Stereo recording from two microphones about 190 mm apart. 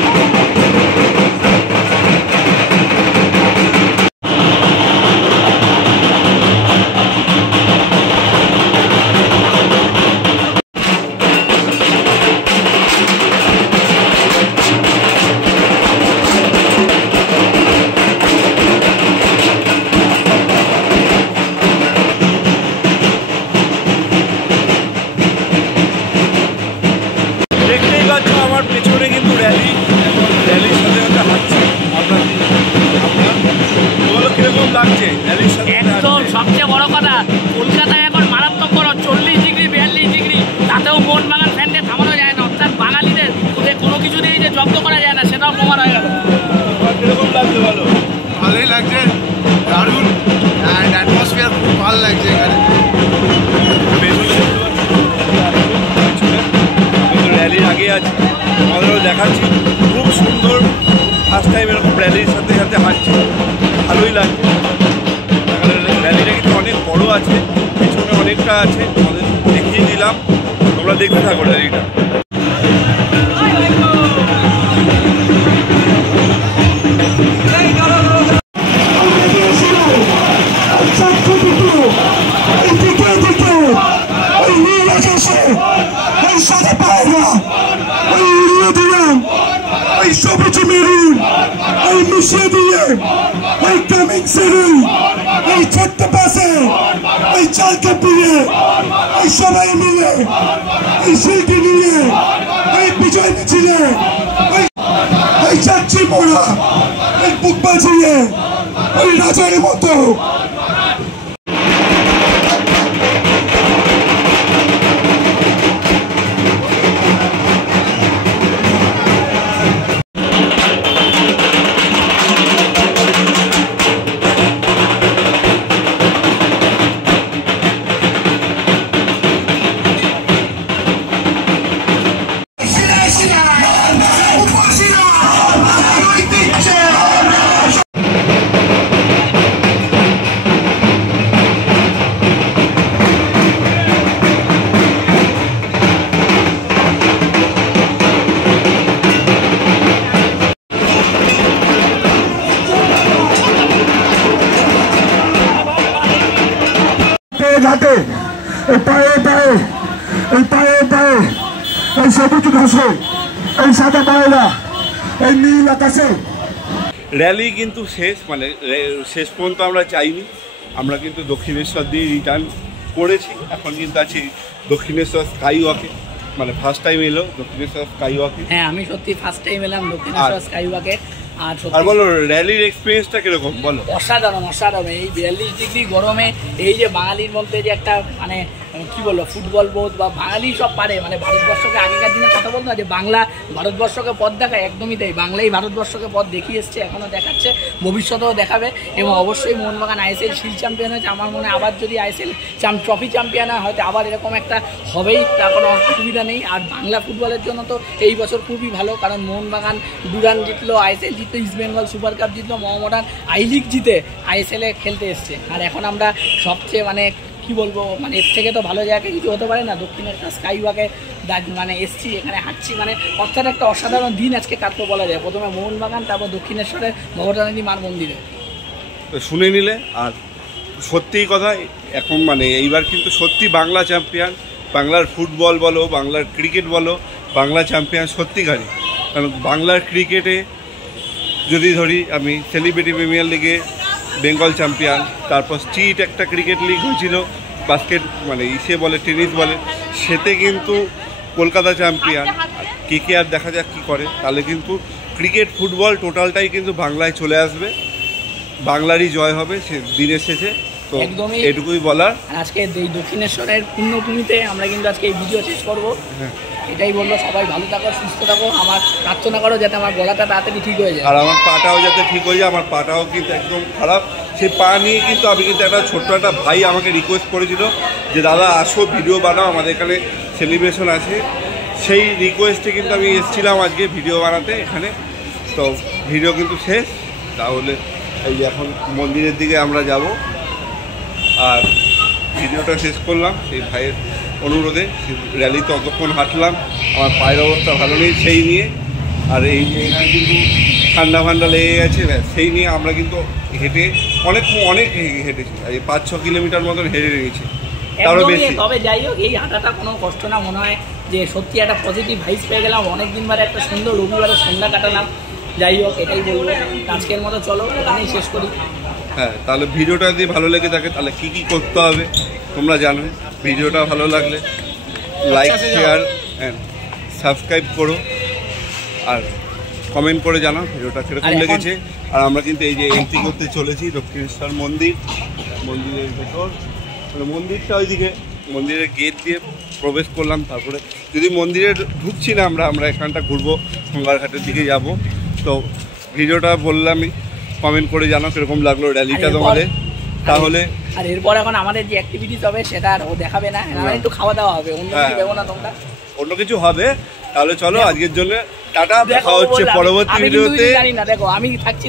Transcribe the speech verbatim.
একদম সবচেয়ে বড় কথা, কলকাতায় এখন মারাত্মক গরম, চল্লিশ ডিগ্রি বিয়াল্লিশ ডিগ্রি, তাতেও মন বাগান ফ্যান দিয়ে থামানো যায় না। অর্থাৎ বাঙালিদের ওদের কোনো কিছু দিয়ে যে জব্দ করা যায় না, সেটাও প্রমাণ হয়ে গেল। কিরকম লাগছে? ভালো, ভালোই লাগছে, দারুণ অ্যান্ড অ্যাটমসফিয়ার খুব ভালো লাগছে এখানে। র্যালির আগে আছি, আমাদেরও দেখাচ্ছি, খুব সুন্দর। ফার্স্ট টাইম এরকম র্যালির সাথে সাথে হাঁটছি, ভালোই লাগছে। র্যালিটা কিন্তু অনেক বড় আছে, পিছনে অনেকটা আছে, আমাদের দেখিয়ে দিলাম, তোমরা দেখতে থাকো র্যালিটা। সবুজ মেরুন ওই মিশিয়ে দিয়ে ওই কামিং সেরুন ওই ছোট্ট পাশে ওই চালকে পিয়ে ওই সবাই মিলে ওই শিল্পী নিয়ে ওই বিজয় মিছিলে ওই যাচ্ছি মোড়া ওই বুক বাজিয়ে ওই রাজার মতো। ঘাটে এই পায়ে পায়ে এই পায়ে পায়ে এই সবুজ ঘাসে এই সাদা পায়রা এই নীল আকাশে। র্যালি কিন্তু শেষ, মানে শেষ পর্যন্ত আমরা চাইনি, আমরা কিন্তু দক্ষিণেশ্বর দিয়ে রিটার্ন করেছি। এখন কিন্তু আছি দক্ষিণেশ্বর স্কাই ওয়াকে, মানে ফার্স্ট টাইম এলো দক্ষিণেশ্বর স্কাই ওয়াকে। হ্যাঁ, আমি সত্যি ফার্স্ট টাইম এলাম দক্ষিণেশ্বর স্কাই ওয়াকে। আর বলো র্যালির এক্সপিরিয়েন্সটা কিরকম বলো? অসাধারণ অসাধারণ। এই বিয়াল্লিশ ডিগ্রি গরমে এই যে বাঙালির মধ্যে যে একটা মানে কি বলবো ফুটবল বোধ বা বাঙালি সব পারে, মানে ভারতবর্ষকে আগেকার দিনে কথা বলতো না যে বাংলা ভারতবর্ষকে পথ দেখায়, একদমই তাই। বাংলাই ভারতবর্ষকে পথ দেখিয়ে এসছে, এখনও দেখাচ্ছে, ভবিষ্যতেও দেখাবে। এবং অবশ্যই মোহনবাগান আইএসএল শিল্ড চ্যাম্পিয়ন হয়েছে, আমার মনে হয় আবার যদি আইএসএল ট্রফি চ্যাম্পিয়ন হয় হয়তো আবার এরকম একটা হবেই, তার কোনো অসুবিধা নেই। আর বাংলা ফুটবলের জন্য তো এই বছর খুবই ভালো, কারণ মোহনবাগান ডুরান জিতলো, আইএসএল জিতলো, ইস্ট বেঙ্গল সুপার কাপ জিতলো, মোহামেডান আই লিগ জিতে আইএসএলে খেলতে এসছে। আর এখন আমরা সবচেয়ে মানে কি বলবো, মানে এর থেকে তো ভালো জায়গায় কিছু হতে পারে না। দক্ষিণের একটা স্কাই ওয়াকে মানে এসছি, এখানে হাঁটছি, মানে অর্থাৎ একটা অসাধারণ দিন আজকে কাটলো বলা যায়। প্রথমে মোহনবাগান, তারপর দক্ষিণেশ্বরের ভবতারিণী মার মন্দিরে শুনে নিলে। আর সত্যিই কথা এখন মানে এইবার কিন্তু সত্যি বাংলা চ্যাম্পিয়ন, বাংলার ফুটবল বলো, বাংলার ক্রিকেট বলো, বাংলা চ্যাম্পিয়ন সত্যিকারই। কারণ বাংলার ক্রিকেটে যদি ধরি আমি সেলিব্রিটি প্রিমিয়ার লিগে বেঙ্গল চ্যাম্পিয়ন, তারপর স্ট্রিট একটা ক্রিকেট লিগ হয়েছিল বাস্কেট মানে ইসে বলে টেনিস বলে, সেতে কিন্তু কলকাতা চ্যাম্পিয়ন। কে কে আর দেখা যাক কী করে, তাহলে কিন্তু ক্রিকেট ফুটবল টোটালটাই কিন্তু বাংলায় চলে আসবে, বাংলারই জয় হবে সে দিনের শেষে। তো একদমই এটুকুই বলার। আজকে এই দক্ষিণেশ্বরের পুণ্যভূমিতে আমরা কিন্তু আজকে এই ভিডিও শেষ করবো। হ্যাঁ, এটাই বলবো, সবাই ভালো থাকো, সুস্থ থাকো। আমার প্রার্থনা করো যাতে আমার গলাটা তাড়াতাড়ি ঠিক হয়ে যায়, আর আমার পাটাও যাতে ঠিক হয়ে যায়। আমার পাটাও কিন্তু একদম খারাপ, সেই পা নিয়ে কিন্তু আমি কিন্তু একটা ছোট্ট একটা ভাই আমাকে রিকোয়েস্ট করেছিল যে দাদা আসো ভিডিও বানাও, আমাদের এখানে সেলিব্রেশন আছে। সেই রিকোয়েস্টে কিন্তু আমি এসেছিলাম আজকে ভিডিও বানাতে এখানে। তো ভিডিও কিন্তু শেষ, তাহলে এই যে এখন মন্দিরের দিকে আমরা যাব। আর ভিডিওটা শেষ করলাম সেই ভাইয়ের অনুরোধে। র্যালিতে অতক্ষণ হাঁটলাম, আমার পায়ের অবস্থা ভালো নেই সেই নিয়ে। আর এই এখানে কিন্তু ঠান্ডা ফান্ডা লেগে গেছে, সেই নিয়ে আমরা কিন্তু হেঁটে অনেক অনেক হেঁটেছি, এই পাঁচ ছ কিলোমিটার মতন হেঁটে গেছি, তারও বেশি। তবে যাই হোক, এই হাঁটাটা কোনো কষ্ট না, মনে হয় যে সত্যি একটা পজিটিভ ভাইস পেয়ে গেলাম। অনেকদিন বারে একটা সুন্দর রবিবারের সন্ধ্যা কাটালাম। যাই হোক, এটাই বলবো, আজকের মতো চলো এখানেই শেষ করি। হ্যাঁ, তাহলে ভিডিওটা যদি ভালো লেগে থাকে তাহলে কী কী করতে হবে তোমরা জানো। ভিডিওটা ভালো লাগলে লাইক শেয়ার অ্যান্ড সাবস্ক্রাইব করো, আর কমেন্ট করে জানাও ভিডিওটা কীরকম লেগেছে। আর আমরা কিন্তু এই যে এন্ট্রি করতে চলেছি দক্ষিণেশ্বর মন্দির, মন্দিরের ভেতর মানে মন্দিরটা ওইদিকে, মন্দিরের গেট দিয়ে প্রবেশ করলাম। তারপরে যদি মন্দিরে ঢুকছি না আমরা আমরা এখানটা ঘুরবো, গঙ্গারঘাটের দিকে যাব। তো ভিডিওটা বললামই, কমেন্ট করে জানাও কীরকম লাগলো র্যালিটা তোমাদের। তাহলে আর এরপর এখন আমাদের যে অ্যাক্টিভিটিস হবে সেটা আর ও দেখাবে না, একটু খাওয়া দাওয়া হবে, অন্য কিছু দেবো না তোমরা, অন্য কিছু হবে। তাহলে চলো আজকের জন্য টাটা, দেখা হচ্ছে পরবর্তী ভিডিওতে। জানি না, দেখো আমি থাকছি।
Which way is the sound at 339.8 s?
10° right (ahead or behind).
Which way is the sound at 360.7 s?
20° right (ahead or behind).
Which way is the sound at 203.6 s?
10° right (ahead or behind).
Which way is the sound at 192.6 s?
15° right (ahead or behind).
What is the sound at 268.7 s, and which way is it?
A man's voice, 15° right (ahead or behind).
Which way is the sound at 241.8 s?
5° right (ahead or behind).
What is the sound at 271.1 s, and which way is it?
Speech, 5° left (ahead or behind).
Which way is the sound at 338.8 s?
Centre (ahead or behind).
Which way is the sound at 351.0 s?
10° right (ahead or behind).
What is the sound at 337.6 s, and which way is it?
Speech, 15° left (ahead or behind).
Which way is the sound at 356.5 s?
5° left (ahead or behind).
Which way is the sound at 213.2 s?
20° right (ahead or behind).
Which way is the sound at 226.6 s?
15° right (ahead or behind).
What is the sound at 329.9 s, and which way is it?
Speech, 5° right (ahead or behind).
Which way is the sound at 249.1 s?
Centre (ahead or behind).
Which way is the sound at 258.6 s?
Centre (ahead or behind).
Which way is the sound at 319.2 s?
5° right (ahead or behind).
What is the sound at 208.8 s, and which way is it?
Speech, 20° right (ahead or behind).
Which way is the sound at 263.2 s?
15° right (ahead or behind).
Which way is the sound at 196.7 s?
15° right (ahead or behind).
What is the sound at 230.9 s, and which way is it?
A man's voice, centre (ahead or behind).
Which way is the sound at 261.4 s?
Centre (ahead or behind).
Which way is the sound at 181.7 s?
20° left (ahead or behind).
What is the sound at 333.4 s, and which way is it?
Speech, 20° left (ahead or behind).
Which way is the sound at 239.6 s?
Centre (ahead or behind).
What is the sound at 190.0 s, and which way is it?
A man's voice, 10° right (ahead or behind).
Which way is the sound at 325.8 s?
Centre (ahead or behind).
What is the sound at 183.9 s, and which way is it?
A man's voice, 10° right (ahead or behind).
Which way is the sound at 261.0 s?
25° right (ahead or behind).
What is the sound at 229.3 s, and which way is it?
A man's voice, centre (ahead or behind).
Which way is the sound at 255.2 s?
Centre (ahead or behind).